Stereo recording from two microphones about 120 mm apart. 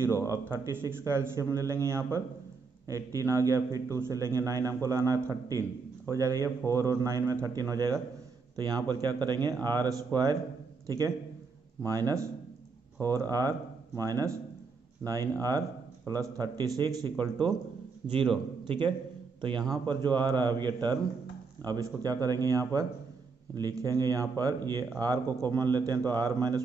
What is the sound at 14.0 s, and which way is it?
Speech, 30° right (ahead or behind).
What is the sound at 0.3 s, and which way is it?
A man's voice, 20° right (ahead or behind).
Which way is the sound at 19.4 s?
40° right (ahead or behind).